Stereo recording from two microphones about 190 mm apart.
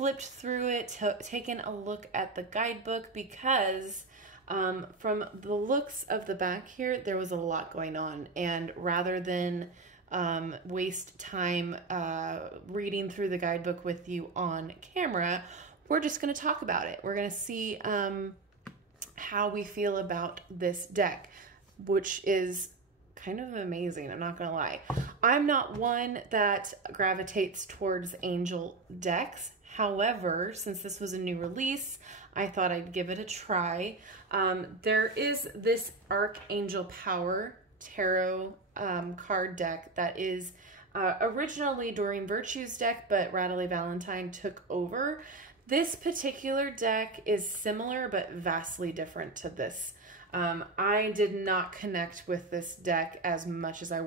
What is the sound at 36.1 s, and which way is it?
Speech, 55° right (ahead or behind).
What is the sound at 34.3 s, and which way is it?
Speech, 55° right (ahead or behind).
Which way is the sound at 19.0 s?
45° right (ahead or behind).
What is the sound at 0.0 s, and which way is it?
A woman's voice, 40° right (ahead or behind).